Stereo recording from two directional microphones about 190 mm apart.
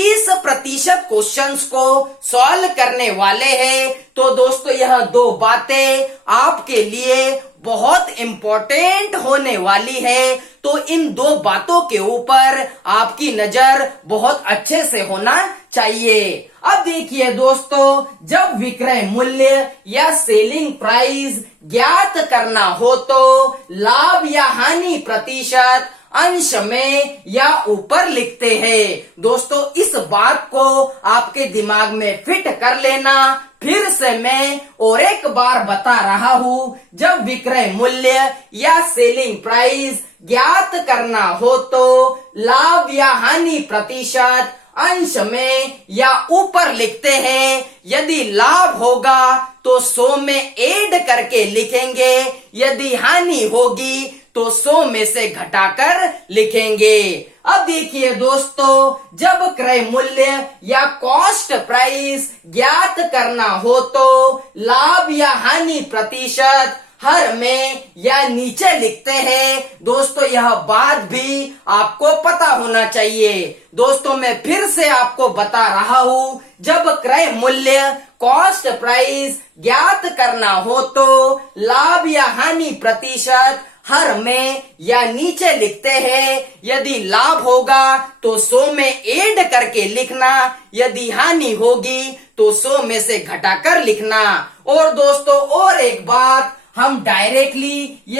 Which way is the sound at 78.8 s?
Centre (ahead or behind).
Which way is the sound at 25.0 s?
Centre (ahead or behind).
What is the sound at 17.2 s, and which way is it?
Speech, centre (ahead or behind).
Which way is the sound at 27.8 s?
Centre (ahead or behind).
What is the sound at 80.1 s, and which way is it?
Speech, 10° left (ahead or behind).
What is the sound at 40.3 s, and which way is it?
Speech, centre (ahead or behind).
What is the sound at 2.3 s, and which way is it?
Speech, centre (ahead or behind).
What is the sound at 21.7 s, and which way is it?
Speech, 5° left (ahead or behind).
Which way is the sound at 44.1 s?
Centre (ahead or behind).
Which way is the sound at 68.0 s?
Centre (ahead or behind).